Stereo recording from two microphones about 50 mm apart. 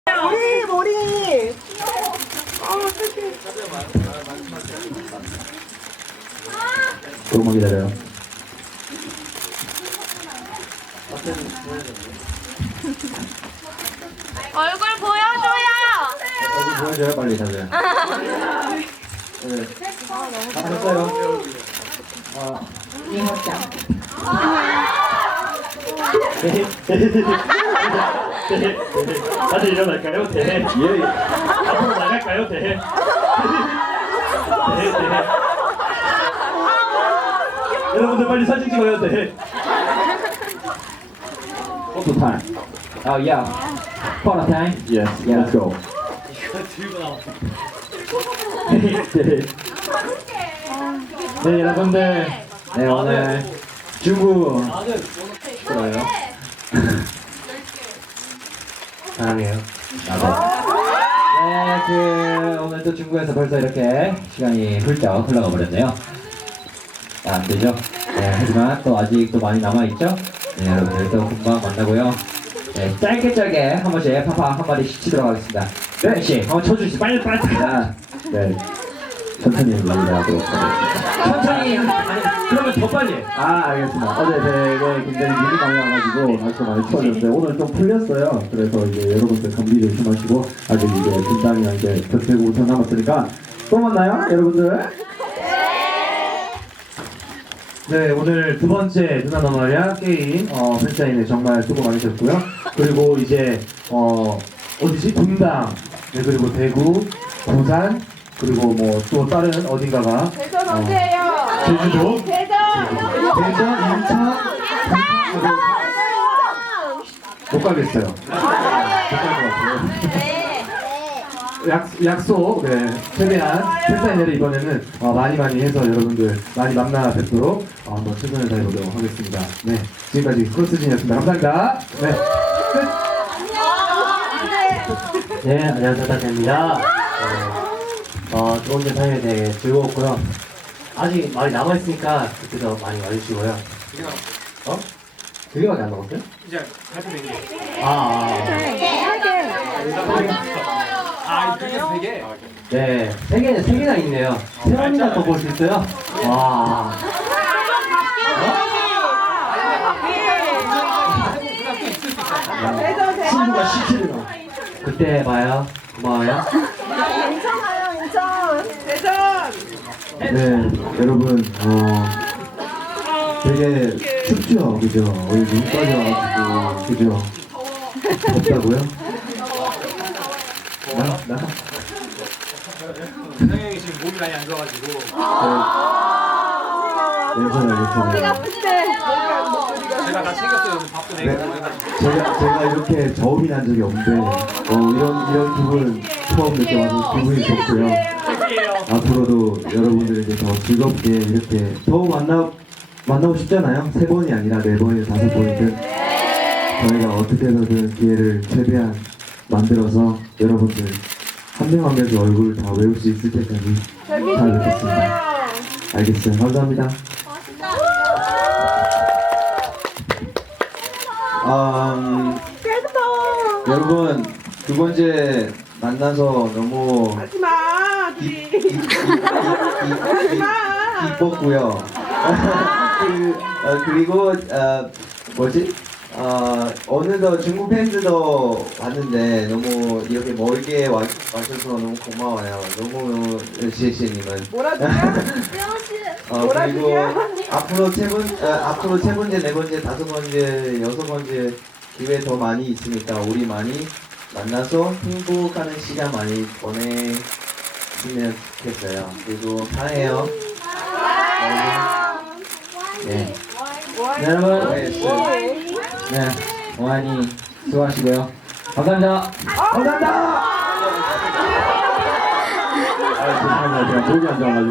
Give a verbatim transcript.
머리 머리. 조금만 기다려요. 얼굴 보여줘요. 얼굴 보여줘요 빨리 다들. 네. 다 됐어요. 아, 이모짱. 다시 일어날까요? 네. 예. 앞으로 나갈까요? 네. 네. 네. 여러분들 빨리 사진 찍어요. 네. Photo time. Oh yeah. Photo time. Yes. Yeah. Let's go. 이거 들고 나와. 네. 네 여러분들. 네 오늘 중국. 좋아요. 사랑해요. 네, 그 오늘 또 중국에서 벌써 이렇게 시간이 훌쩍 흘러가 버렸네요. 아, 안 되죠? 네, 하지만 또 아직 또 많이 남아 있죠? 네, 여러분들 또 금방 만나고요. 네, 짧게 짧게 한 번씩 파파 한 마디씩 치도록 하겠습니다. 네, 씨, 한번 쳐주시죠. 빨리 빨리. 아, 네, 천천히 말이라도. 천천히. 아니, 그러면 더 빨리. 아, 알겠습니다. 어제 되게 굉장히 눈이 많이 와가지고 날씨가 많이 추워졌는데 오늘 좀 풀렸어요. 그래서 이제 여러분들 감기 조심하시고 아직 이제 분당이랑 이제 벽대고 우선 남았으니까 또 만나요, 여러분들. 네, 오늘 두 번째 누나 너 말야 게임 어, 팬사인회 정말 수고 많으셨고요. 그리고 이제 어 어디지? 분당, 네, 그리고 대구, 부산, 그리고 뭐 또 다른 어딘가가 대전 언제예요? 어, 제주도, 대전, 대전, 인천, 못 가겠어요. 못 갈 것 같아요. 약, 약속, 네, 최대한 팬사인회를 이번에는 어, 많이 많이 해서 여러분들 많이 만나 뵙도록 어, 한번 최선을 다해보도록 하겠습니다. 네, 지금까지 크로스진이었습니다. 감사합니다. 네, 끝! 안녕! 네, 안녕하세요, 따뜻입니다. 어, 두 번째 사인회 되게 즐거웠고요. 아직 많이 남아있으니까 그때도 많이 와주시고요. 어? 두 개밖에 안 남았어요? 이제 발표된 게. 아, 아, 그게 세 개? 네, 세 개는 세 개나 있네요. 세 번이나 더 볼 수 있어요? 와. 친구가 시키는 그때 봐요. 고마워요. 괜찮아요, 인천. 대전. 네, 여러분, 어, 되게 춥죠, 그죠? 오늘 눈 빠져가지고, 그죠? 덥다고요? 나? 나? 성형이 지금 몸이 많이 안 좋아가지고. 괜찮아요, 괜찮아요. 제가 다 챙겼어요. 밥도 내고 해가지고. 제가, 제가 이렇게 저음이 난 적이 없는데, 어, 이런, 이런 기분 처음 느껴봐서 기분이 좋고요. 앞으로도 여러분들에게 더 즐겁게 이렇게 더 만나, 만나고 싶잖아요. 세 번이 아니라 네 번이나 다섯 번이든. 저희가 어떻게 해서든 기회를 최대한 만들어서 여러분들 한 명 한 명의 얼굴을 다 외울 수 있을 때까지 잘 뵙겠습니다. 알겠어요. 감사합니다. 음, 여러분 두 번째 만나서 너무 하지마 둘이 이뻤고요. 그, 어, 그리고 어, 뭐지? 어, 어느덧 중국 팬들도 왔는데 너무 이렇게 멀게 와, 와셔서 너무 고마워요. 너무 시에시님은. 뭐라고요? 어, 그리고 앞으로 세 번, 어, 앞으로 세 번째, 네 번째, 다섯 번째, 여섯 번째 기회 더 많이 있으니까 우리 많이 만나서 행복하는 시간 많이 보내시면 좋겠어요. 그리고 사랑해요. 네. 여러분. 네, 동안이 수고하시고요. 감사합니다. 감사합니다. 아, 죄송합니다. 제가 목이 안 좋아가지고.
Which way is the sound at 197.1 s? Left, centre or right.
Right.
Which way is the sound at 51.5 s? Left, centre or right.
Centre.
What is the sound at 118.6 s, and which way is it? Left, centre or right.
Run, left.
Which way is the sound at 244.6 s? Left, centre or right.
Right.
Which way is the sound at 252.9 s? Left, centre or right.
Right.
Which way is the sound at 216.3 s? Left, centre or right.
Right.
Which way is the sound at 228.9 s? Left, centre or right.
Centre.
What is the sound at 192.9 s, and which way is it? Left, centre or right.
Speech, right.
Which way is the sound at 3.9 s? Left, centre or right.
Centre.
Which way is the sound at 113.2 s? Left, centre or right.
Left.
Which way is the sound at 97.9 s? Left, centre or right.
Centre.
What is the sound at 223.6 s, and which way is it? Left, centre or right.
Speech, right.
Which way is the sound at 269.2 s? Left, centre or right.
Right.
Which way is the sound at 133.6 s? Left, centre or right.
Left.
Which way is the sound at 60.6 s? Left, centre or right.
Left.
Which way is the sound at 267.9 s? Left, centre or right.
Right.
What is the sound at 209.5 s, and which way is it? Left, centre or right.
Speech, right.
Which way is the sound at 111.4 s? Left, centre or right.
Right.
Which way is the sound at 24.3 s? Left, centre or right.
Right.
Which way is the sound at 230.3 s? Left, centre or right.
Centre.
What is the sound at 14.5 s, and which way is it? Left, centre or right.
Speech, centre.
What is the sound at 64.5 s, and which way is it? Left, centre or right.
Speech, right.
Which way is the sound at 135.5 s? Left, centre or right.
Right.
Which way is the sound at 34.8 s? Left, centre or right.
Left.